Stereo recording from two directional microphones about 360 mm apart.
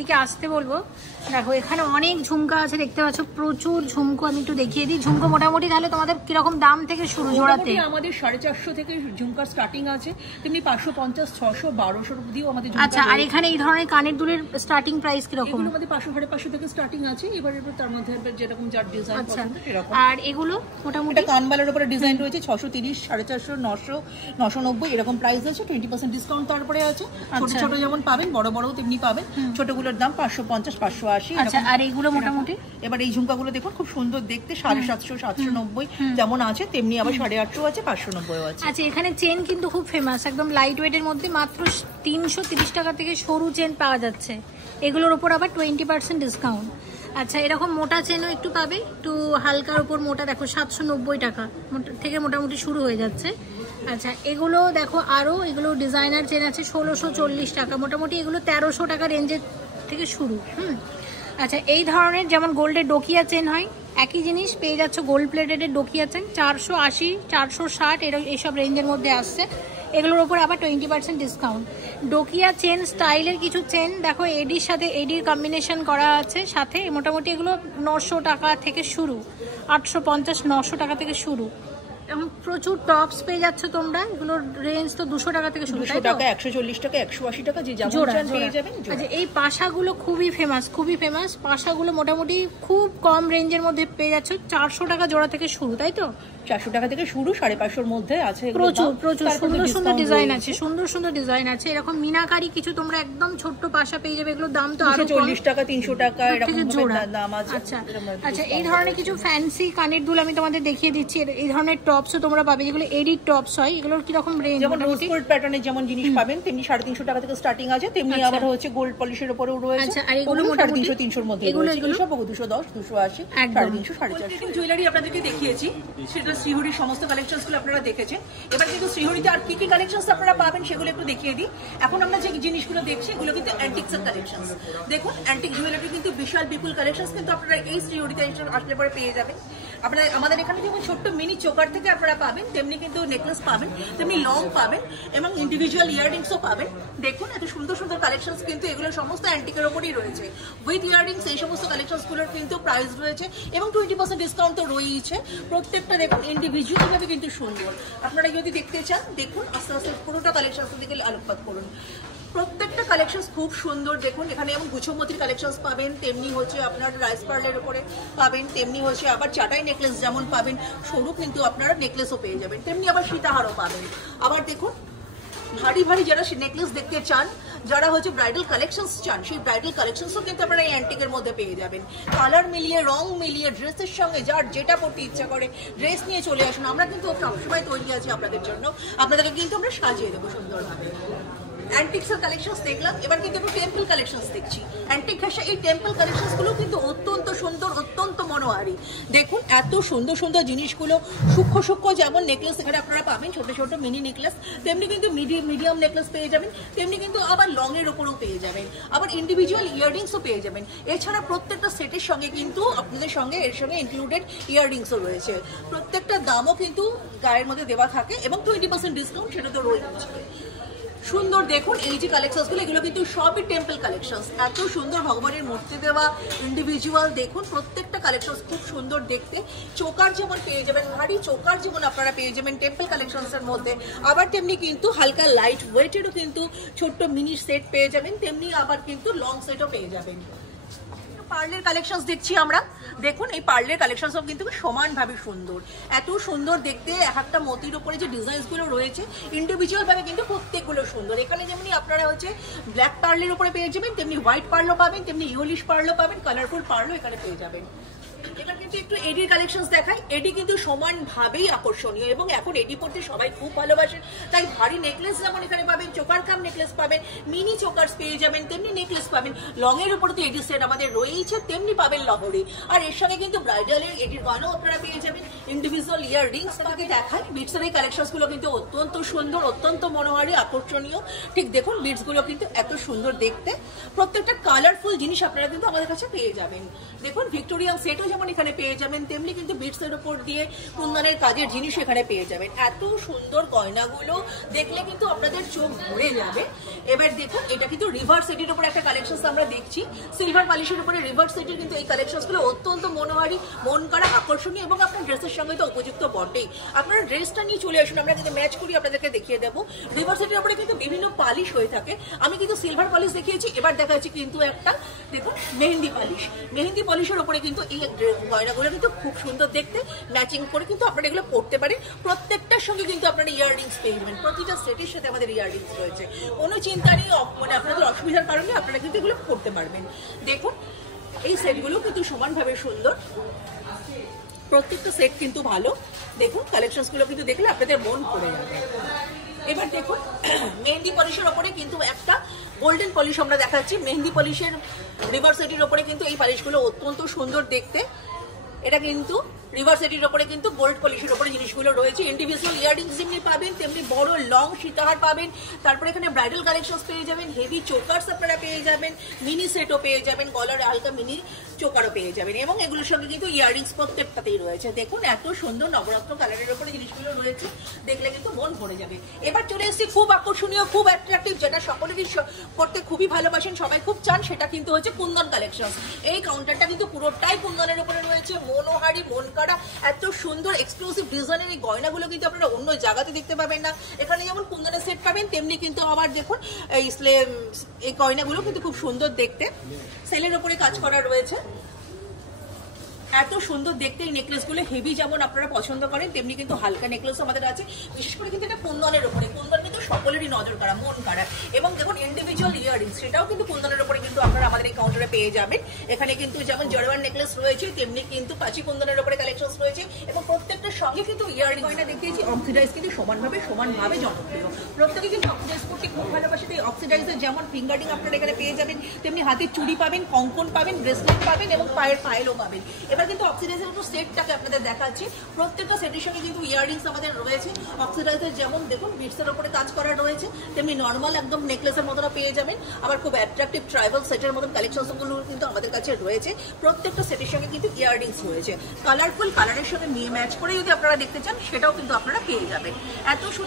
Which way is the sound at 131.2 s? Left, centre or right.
Right.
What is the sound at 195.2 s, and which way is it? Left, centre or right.
A woman's voice, centre.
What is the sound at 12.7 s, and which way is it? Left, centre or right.
A woman's voice, centre.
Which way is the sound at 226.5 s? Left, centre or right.
Centre.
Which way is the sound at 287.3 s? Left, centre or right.
Centre.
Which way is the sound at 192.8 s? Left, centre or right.
Centre.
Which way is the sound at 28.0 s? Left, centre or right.
Centre.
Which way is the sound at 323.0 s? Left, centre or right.
Centre.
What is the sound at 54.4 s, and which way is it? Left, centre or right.
A woman's voice, centre.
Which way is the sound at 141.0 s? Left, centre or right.
Right.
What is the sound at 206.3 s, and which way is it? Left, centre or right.
A woman's voice, centre.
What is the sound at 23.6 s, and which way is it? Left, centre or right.
A woman's voice, centre.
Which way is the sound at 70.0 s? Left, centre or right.
Centre.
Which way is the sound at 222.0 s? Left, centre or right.
Centre.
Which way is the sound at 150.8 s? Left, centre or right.
Centre.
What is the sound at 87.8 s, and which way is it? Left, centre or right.
A woman's voice, centre.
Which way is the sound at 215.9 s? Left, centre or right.
Centre.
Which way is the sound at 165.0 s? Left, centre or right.
Centre.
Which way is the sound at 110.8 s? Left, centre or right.
Right.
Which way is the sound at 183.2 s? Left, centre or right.
Centre.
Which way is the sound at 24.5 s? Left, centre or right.
Right.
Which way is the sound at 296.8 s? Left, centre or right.
Centre.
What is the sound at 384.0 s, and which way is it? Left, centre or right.
A woman's voice, centre.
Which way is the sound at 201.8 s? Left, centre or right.
Centre.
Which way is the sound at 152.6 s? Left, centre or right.
Centre.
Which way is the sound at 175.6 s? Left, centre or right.
Centre.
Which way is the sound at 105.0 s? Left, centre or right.
Centre.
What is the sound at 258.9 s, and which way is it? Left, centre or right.
A woman's voice, centre.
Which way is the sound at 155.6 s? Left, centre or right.
Centre.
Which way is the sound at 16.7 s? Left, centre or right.
Right.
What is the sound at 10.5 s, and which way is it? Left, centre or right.
A woman's voice, right.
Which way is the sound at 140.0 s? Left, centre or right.
Right.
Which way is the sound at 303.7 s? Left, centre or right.
Centre.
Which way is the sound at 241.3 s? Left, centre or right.
Centre.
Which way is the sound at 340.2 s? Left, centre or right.
Centre.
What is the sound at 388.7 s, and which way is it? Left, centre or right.
A woman's voice, centre.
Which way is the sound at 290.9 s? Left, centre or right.
Centre.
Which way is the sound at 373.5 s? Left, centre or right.
Centre.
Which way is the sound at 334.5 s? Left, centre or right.
Centre.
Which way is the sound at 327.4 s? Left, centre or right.
Centre.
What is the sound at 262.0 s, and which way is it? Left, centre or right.
A woman's voice, centre.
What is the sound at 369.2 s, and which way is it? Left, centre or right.
A woman's voice, centre.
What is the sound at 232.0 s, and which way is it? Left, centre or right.
A woman's voice, centre.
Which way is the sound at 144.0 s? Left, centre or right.
Right.